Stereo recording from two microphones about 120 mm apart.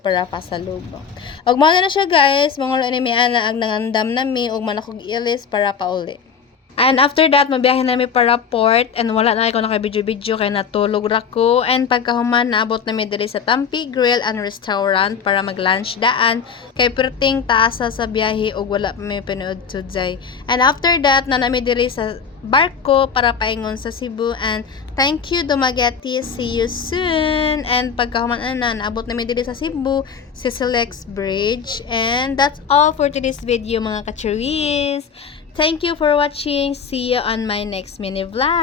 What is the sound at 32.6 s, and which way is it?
A woman's voice, 75° left (ahead or behind).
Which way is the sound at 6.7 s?
55° left (ahead or behind).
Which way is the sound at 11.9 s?
45° left (ahead or behind).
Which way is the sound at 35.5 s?
45° left (ahead or behind).